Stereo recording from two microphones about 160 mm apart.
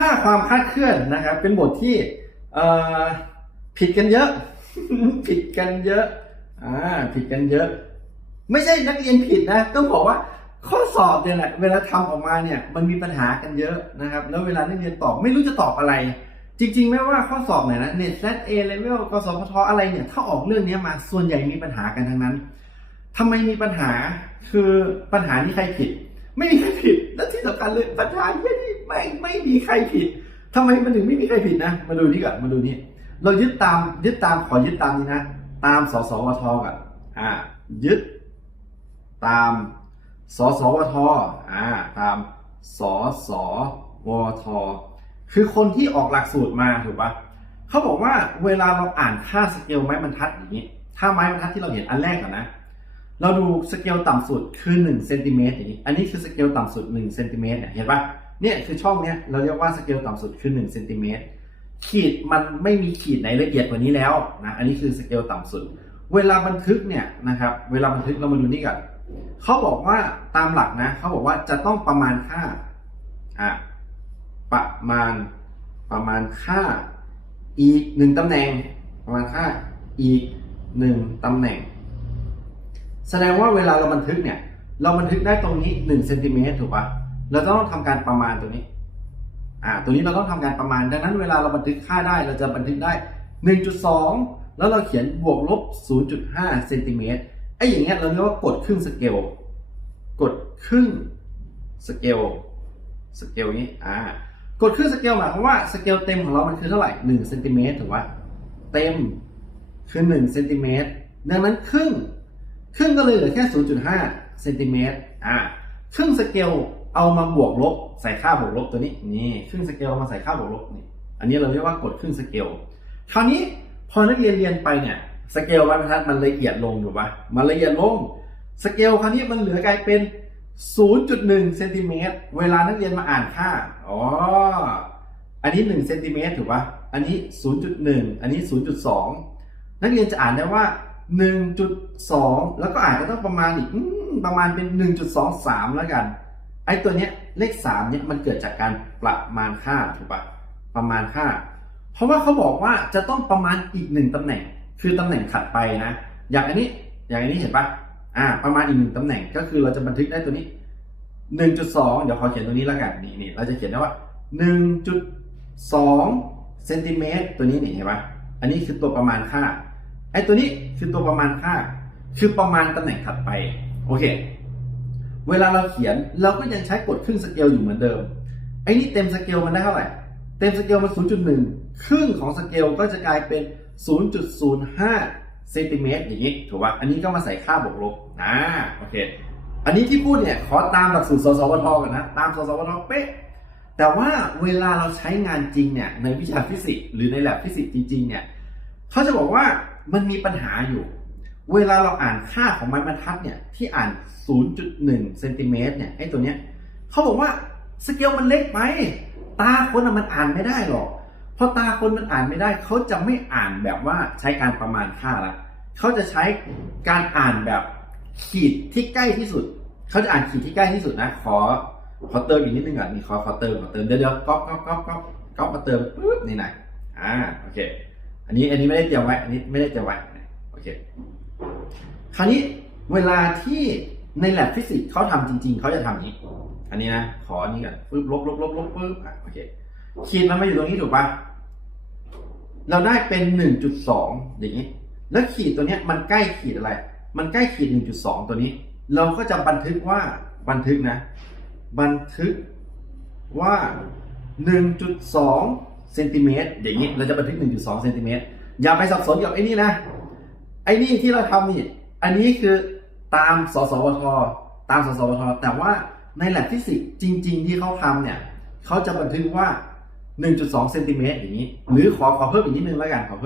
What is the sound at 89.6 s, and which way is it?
A man's voice, 20° left (ahead or behind).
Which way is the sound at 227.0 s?
20° left (ahead or behind).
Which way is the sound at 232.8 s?
15° left (ahead or behind).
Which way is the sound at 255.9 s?
20° left (ahead or behind).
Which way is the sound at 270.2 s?
15° left (ahead or behind).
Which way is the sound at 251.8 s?
20° left (ahead or behind).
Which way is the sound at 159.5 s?
15° left (ahead or behind).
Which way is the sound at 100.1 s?
20° left (ahead or behind).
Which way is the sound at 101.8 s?
20° left (ahead or behind).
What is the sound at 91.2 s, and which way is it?
Speech, 15° left (ahead or behind).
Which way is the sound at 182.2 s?
15° left (ahead or behind).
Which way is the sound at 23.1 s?
15° left (ahead or behind).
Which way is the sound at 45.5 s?
20° left (ahead or behind).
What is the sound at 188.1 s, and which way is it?
Gasp, 15° left (ahead or behind).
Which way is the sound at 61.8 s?
15° left (ahead or behind).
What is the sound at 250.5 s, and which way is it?
A man's voice, 20° left (ahead or behind).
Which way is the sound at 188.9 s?
15° left (ahead or behind).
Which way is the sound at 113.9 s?
15° left (ahead or behind).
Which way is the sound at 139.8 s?
15° left (ahead or behind).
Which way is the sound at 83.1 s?
20° left (ahead or behind).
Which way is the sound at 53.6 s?
15° left (ahead or behind).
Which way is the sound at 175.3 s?
15° left (ahead or behind).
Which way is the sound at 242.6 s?
15° left (ahead or behind).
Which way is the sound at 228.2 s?
15° left (ahead or behind).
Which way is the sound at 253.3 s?
20° left (ahead or behind).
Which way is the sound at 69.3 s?
15° left (ahead or behind).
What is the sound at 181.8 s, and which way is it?
A man's voice, 15° left (ahead or behind).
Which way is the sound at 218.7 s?
15° left (ahead or behind).